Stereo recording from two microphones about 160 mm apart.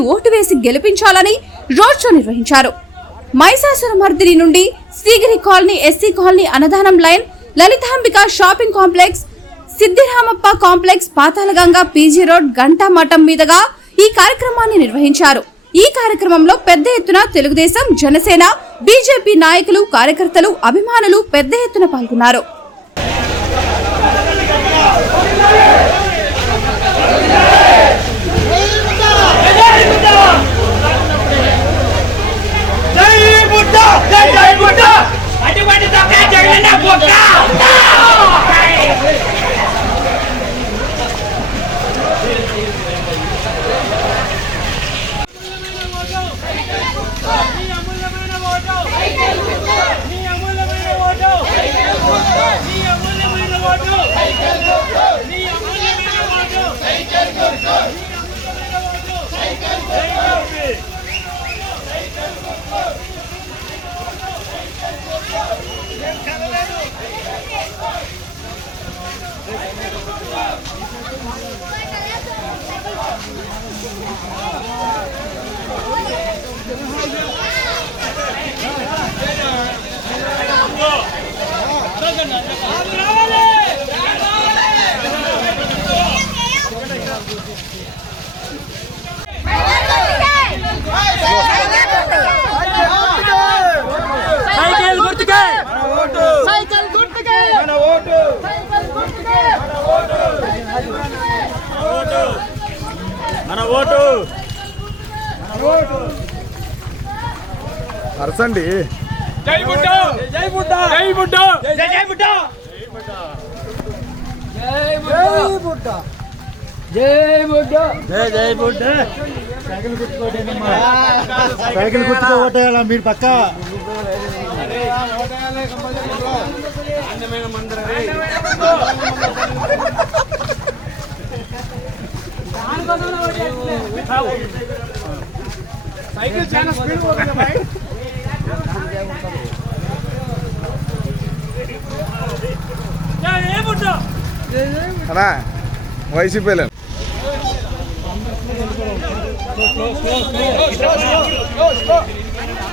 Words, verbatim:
Vote వేసి గెలిపించాలని road show నిర్వహించారు. మైసాసురమర్దిని నుండి శ్రీగిరి కాలనీ, ఎస్సీ కాలనీ, అన్నదానం line, Lalitambika shopping complex, సిద్ధిరామప్ప complex, Patalaganga, PG road, Ganta మఠం మీదుగా ఈ కార్యక్రమాన్ని నిర్వహించారు. ఈ కార్యక్రమంలో పెద్ద ఎత్తున తెలుగుదేశం, జనసేన, బీజేపీ నాయకులు, కార్యకర్తలు, అభిమానులు పెద్ద ఎత్తున పాల్గొన్నారు. అరసండి. జై బుడ్డ, జై బుడ్డ, జై బుడ్డ, జై బుడ్డ, జై బుడ్డ, జై బుడ్డ, జై బుడ్డ, జై జై బుడ్డ. సైకిల్ గుర్తుకోటేనమ్మా, సైకిల్ గుర్తుకో ఓటేయాలా మీరు పక్క. అందమైన మందిరం సైకిల్ చాలా స్పీడ్ పోతుంది భాయ్. అన్నా వైసీపీ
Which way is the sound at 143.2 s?
Centre (ahead or behind).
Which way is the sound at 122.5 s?
60° right (ahead or behind).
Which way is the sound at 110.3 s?
10° right (ahead or behind).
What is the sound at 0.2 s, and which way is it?
A woman's voice, centre (ahead or behind).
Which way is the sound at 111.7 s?
55° left (ahead or behind).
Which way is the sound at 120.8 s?
60° right (ahead or behind).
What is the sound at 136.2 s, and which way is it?
Speech, 45° right (ahead or behind).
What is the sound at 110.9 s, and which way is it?
Speech, 5° left (ahead or behind).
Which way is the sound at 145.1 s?
Centre (ahead or behind).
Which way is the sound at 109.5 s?
5° left (ahead or behind).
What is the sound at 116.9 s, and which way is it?
Speech, 55° left (ahead or behind).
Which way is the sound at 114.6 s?
10° left (ahead or behind).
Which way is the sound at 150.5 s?
75° left (ahead or behind).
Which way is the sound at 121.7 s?
15° right (ahead or behind).